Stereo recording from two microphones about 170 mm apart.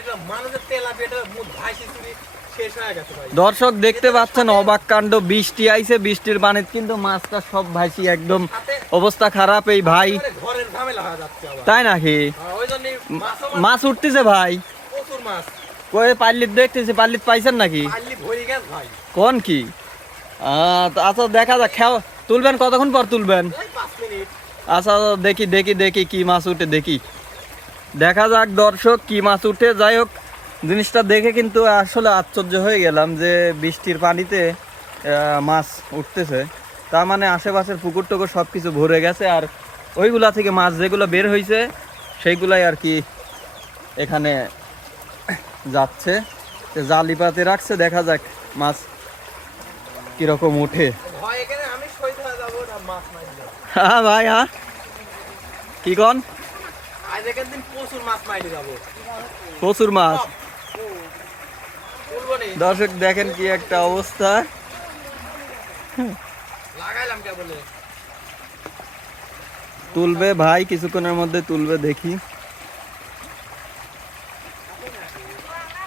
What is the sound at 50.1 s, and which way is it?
Speech, 20° left (ahead or behind).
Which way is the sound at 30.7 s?
15° right (ahead or behind).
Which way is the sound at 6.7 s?
20° left (ahead or behind).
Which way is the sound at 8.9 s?
5° left (ahead or behind).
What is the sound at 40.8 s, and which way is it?
Speech, centre (ahead or behind).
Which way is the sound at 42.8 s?
20° left (ahead or behind).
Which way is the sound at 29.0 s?
5° right (ahead or behind).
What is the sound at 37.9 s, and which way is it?
Speech, 15° right (ahead or behind).